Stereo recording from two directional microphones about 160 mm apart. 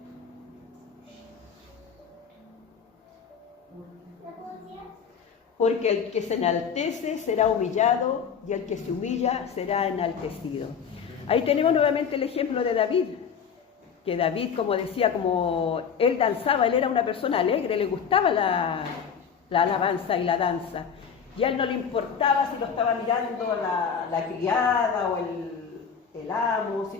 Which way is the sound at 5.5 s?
45° left (ahead or behind).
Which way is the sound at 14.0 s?
35° left (ahead or behind).